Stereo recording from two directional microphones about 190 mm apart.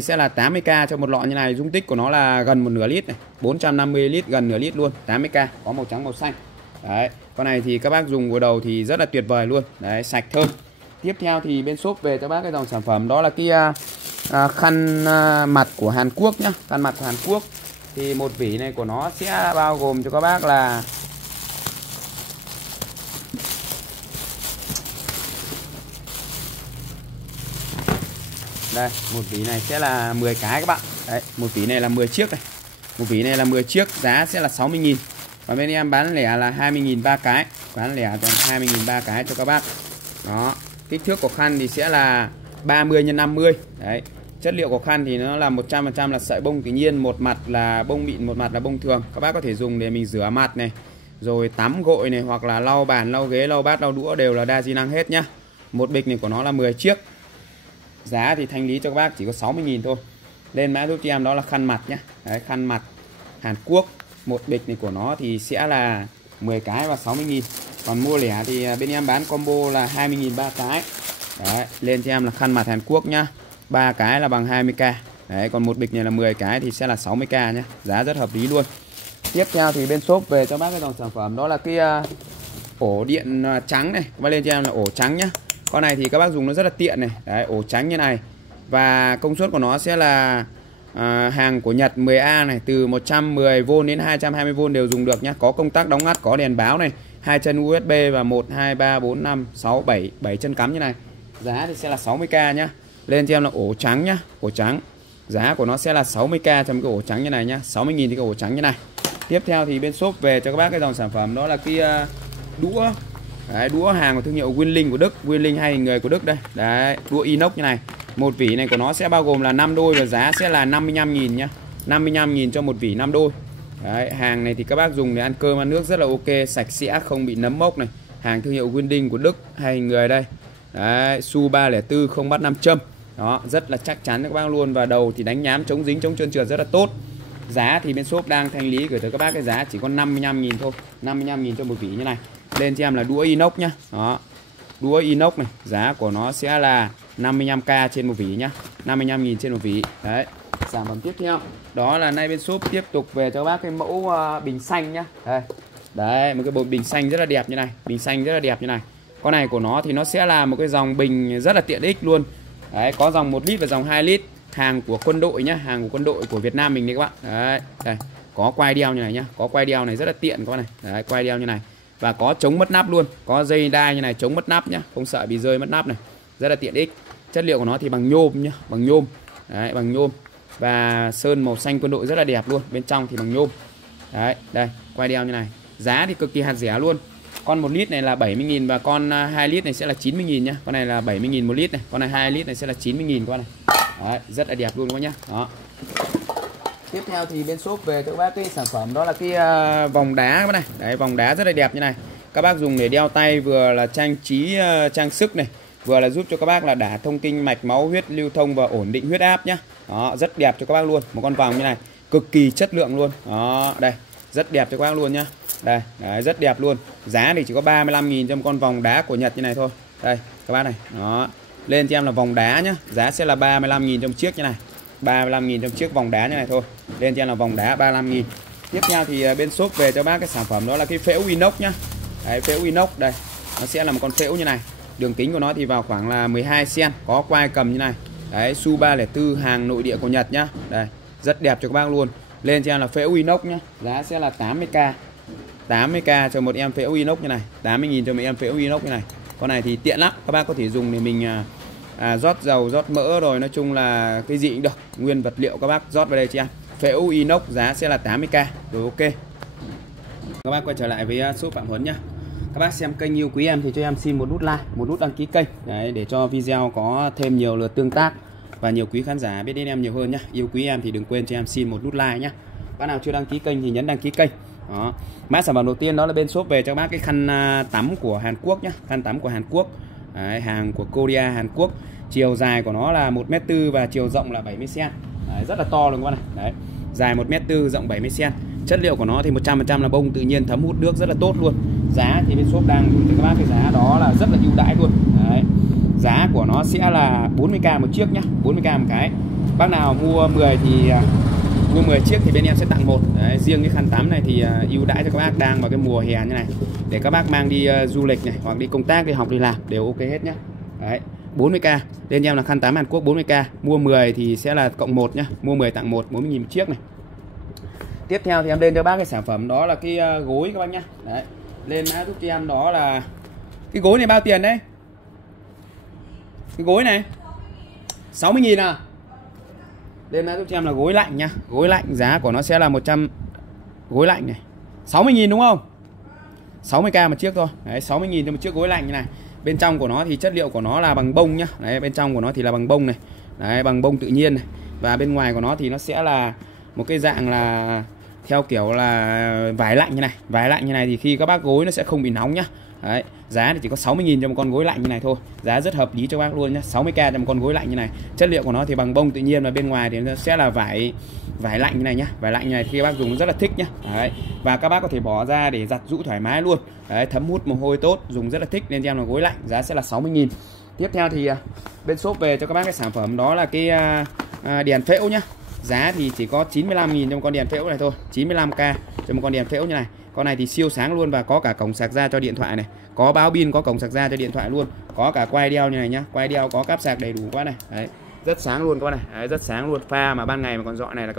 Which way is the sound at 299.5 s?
35° right (ahead or behind).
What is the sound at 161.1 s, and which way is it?
Speech, 40° right (ahead or behind).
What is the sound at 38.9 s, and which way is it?
Speech, 45° right (ahead or behind).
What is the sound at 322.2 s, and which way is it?
Speech, 45° right (ahead or behind).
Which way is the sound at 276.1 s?
35° right (ahead or behind).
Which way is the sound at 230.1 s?
45° right (ahead or behind).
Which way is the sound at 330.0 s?
40° right (ahead or behind).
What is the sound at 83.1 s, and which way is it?
Speech, 45° right (ahead or behind).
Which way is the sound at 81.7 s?
Centre (ahead or behind).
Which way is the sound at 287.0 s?
45° right (ahead or behind).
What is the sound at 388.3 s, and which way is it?
Speech, 30° right (ahead or behind).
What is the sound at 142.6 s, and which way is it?
Speech, 45° right (ahead or behind).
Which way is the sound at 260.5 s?
35° right (ahead or behind).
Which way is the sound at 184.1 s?
40° right (ahead or behind).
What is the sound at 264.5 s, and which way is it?
Speech, 20° right (ahead or behind).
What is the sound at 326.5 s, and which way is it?
Speech, 40° right (ahead or behind).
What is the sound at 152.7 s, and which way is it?
Speech, 40° right (ahead or behind).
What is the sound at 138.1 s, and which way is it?
Speech, 45° right (ahead or behind).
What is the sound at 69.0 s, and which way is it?
Speech, 40° right (ahead or behind).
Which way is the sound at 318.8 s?
30° right (ahead or behind).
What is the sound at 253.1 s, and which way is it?
Speech, 40° right (ahead or behind).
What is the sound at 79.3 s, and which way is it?
Speech, 25° right (ahead or behind).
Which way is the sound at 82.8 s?
30° right (ahead or behind).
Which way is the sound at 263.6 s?
15° right (ahead or behind).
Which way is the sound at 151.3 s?
45° right (ahead or behind).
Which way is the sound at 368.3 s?
45° right (ahead or behind).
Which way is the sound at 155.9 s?
30° right (ahead or behind).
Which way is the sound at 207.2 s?
40° right (ahead or behind).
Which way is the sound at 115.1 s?
45° right (ahead or behind).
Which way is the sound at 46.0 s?
40° right (ahead or behind).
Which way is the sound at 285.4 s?
30° right (ahead or behind).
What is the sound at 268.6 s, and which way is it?
Speech, 40° right (ahead or behind).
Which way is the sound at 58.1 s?
40° right (ahead or behind).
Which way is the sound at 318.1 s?
10° left (ahead or behind).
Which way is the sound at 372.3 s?
35° right (ahead or behind).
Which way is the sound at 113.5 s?
45° right (ahead or behind).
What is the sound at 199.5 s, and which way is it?
Speech, 35° right (ahead or behind).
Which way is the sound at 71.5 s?
45° right (ahead or behind).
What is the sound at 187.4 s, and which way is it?
Speech, 35° right (ahead or behind).